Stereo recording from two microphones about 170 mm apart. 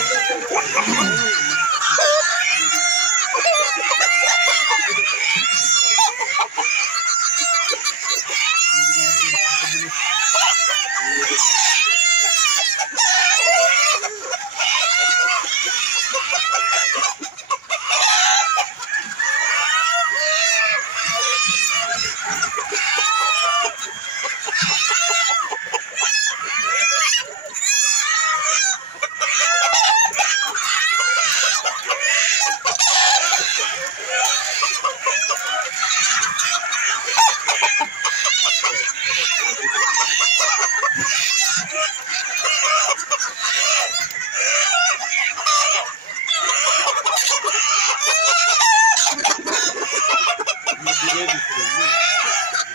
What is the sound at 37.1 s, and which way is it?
Chicken, 15° left (ahead or behind).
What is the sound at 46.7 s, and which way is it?
Chicken, 35° left (ahead or behind).